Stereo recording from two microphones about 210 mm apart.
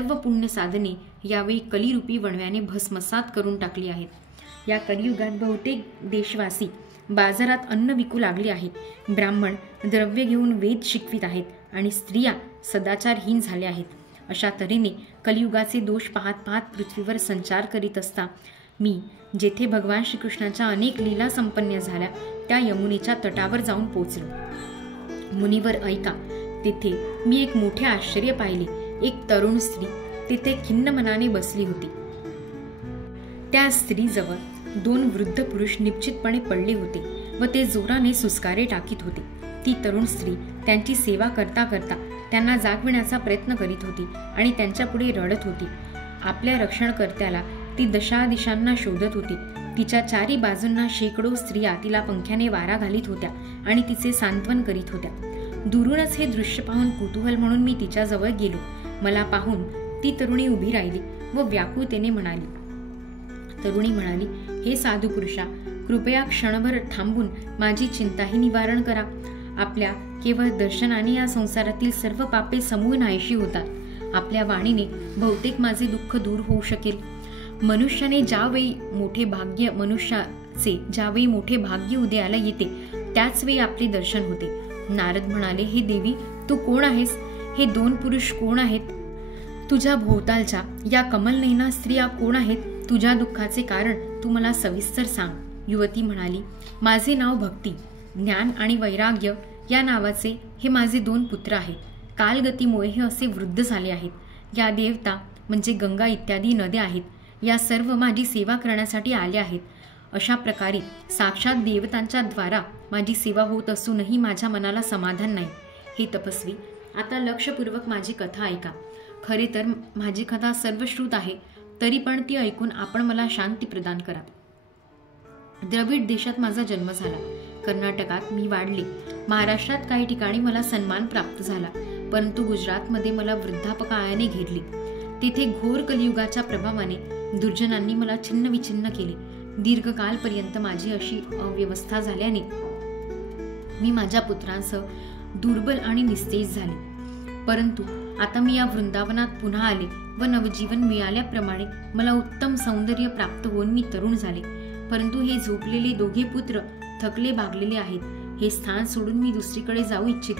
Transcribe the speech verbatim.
सर्व पुण्य साधने यावेळी कलिरूपी वणव्याने भस्मसात करून टाकली आहेत. या कलियुगात बहुतेक देशवासी बाजारात अन्न विकू लागले आहेत. ब्राह्मण द्रव्य घेऊन वेद शिकवित आहेत आणि स्त्रिया सदाचारहीन झाल्या आहेत. अशा तऱ्हेने कलियुगाचे दोष पाहत पाहत पृथ्वीवर संचार करीत असता मी जेथे भगवान श्रीकृष्णाच्या अनेक लीला संपन्न झाल्या त्या यमुनेच्या तटावर जाऊन पोचलो. मुनिवर ऐका, तेथे मी एक मोठे आश्चर्य पाहिले. एक तरुण स्त्री तेथे खिन्न मनाने बसली होती. त्या स्त्रीजवळ दोन वृद्ध पुरुष निश्चितपणे पडले होते व ते जोराने सुस्कारे टाकीत होते. ती तरुण स्त्री त्यांची सेवा करता करता त्यांना जागविण्याचा प्रयत्न करीत होती आणि त्यांच्या पुढे रडत होती. आपल्या रक्षणकर्त्याला ती दशा दिशांना शोधत होती. तिच्या चारी बाजूंना शेकडो स्त्रिया तिला पंख्याने वारा घालीत होत्या आणि तिचे सांत्वन करीत होत्या. दुरूनच हे दृश्य पाहून कुतूहल म्हणून मी तिच्याजवळ गेलो. मला पाहून ती तरुणी उभी राहिली व व्याकुळतेने म्हणाली. तरुणी म्हणाली, हे साधू पुरुषा, कृपया क्षणभर थांबून माझी चिंताही निवारण करा. आपल्या केवळ दर्शनाने या संसारातील सर्व पापे समूळ नाहीशी होतात. आपल्या वाणीने बहुतेक माझे दुःख दूर होऊ शकेल. मनुष्याने ज्यावेळी मोठे भाग्य मनुष्याचे ज्यावेळी मोठे भाग्य उदयाला येते त्याच वेळी आपले दर्शन होते. नारद म्हणाले, हे देवी, तू कोण आहेस? हे दोन पुरुष कोण आहेत? तुझ्या भोवतालच्या या कमलनयना स्त्रिया कोण आहेत? तुझ्या दुःखाचे कारण तू मला सविस्तर सांग. युवती म्हणाली, माझे नाव भक्ती, ज्ञान आणि वैराग्य या नावाचे हे माझे दोन पुत्र आहेत. कालगतीमुळे हे असे वृद्ध झाले आहेत. या देवता म्हणजे गंगा इत्यादी नद्या आहेत. या सर्व माझी सेवा करण्यासाठी आल्या आहेत. अशा प्रकारे साक्षात देवतांच्या द्वारा माझी सेवा होत असूनही माझ्या मनाला समाधान नाही. हे तपस्वी, आता लक्षपूर्वक माझी कथा ऐका. खरे तर माझी कथा सर्वश्रुत आहे, तरी पण ती ऐकून आपण मला शांती प्रदान करा. द्रविड देशात माझा जन्म झाला. कर्नाटकात मी वाढले. महाराष्ट्रात काही ठिकाणी मला सन्मान प्राप्त झाला, परंतु गुजरातमध्ये मला वृद्धापकाळाने घेरले. तेथे घोर कलियुगाच्या प्रभावाने दुर्जनांनी मला छिन्न विछिन्न केले. दीर्घकालपर्यंत माझी अशी अव्यवस्था झाल्याने मी माझ्या पुत्रांसह दुर्बल आणि निस्तेज झाले. परंतु आता मी या वृंदावनात पुन्हा आले व नवजीवन मिळाल्याप्रमाणे मला उत्तम सौंदर्य प्राप्त होऊन मी तरुण झाले. परंतु हे झोपलेले दोघे पुत्र थकले भागलेले आहेत. हे स्थान सोडून मी दुसरीकडे जाऊ इच्छिते.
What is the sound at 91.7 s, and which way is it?
A woman's voice, 60° right (ahead or behind).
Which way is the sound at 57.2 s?
65° right (ahead or behind).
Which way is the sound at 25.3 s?
60° right (ahead or behind).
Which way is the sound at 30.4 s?
60° right (ahead or behind).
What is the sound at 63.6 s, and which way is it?
Speech, 65° right (ahead or behind).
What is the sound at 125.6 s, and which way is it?
A woman's voice, 65° right (ahead or behind).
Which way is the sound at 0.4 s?
65° right (ahead or behind).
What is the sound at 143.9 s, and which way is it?
A woman's voice, 65° right (ahead or behind).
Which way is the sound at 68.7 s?
65° right (ahead or behind).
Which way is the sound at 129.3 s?
65° right (ahead or behind).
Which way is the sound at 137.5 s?
65° right (ahead or behind).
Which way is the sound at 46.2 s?
65° right (ahead or behind).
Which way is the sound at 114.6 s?
65° right (ahead or behind).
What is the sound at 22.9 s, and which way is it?
A woman's voice, 65° right (ahead or behind).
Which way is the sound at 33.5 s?
65° right (ahead or behind).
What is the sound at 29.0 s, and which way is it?
Music, 60° right (ahead or behind).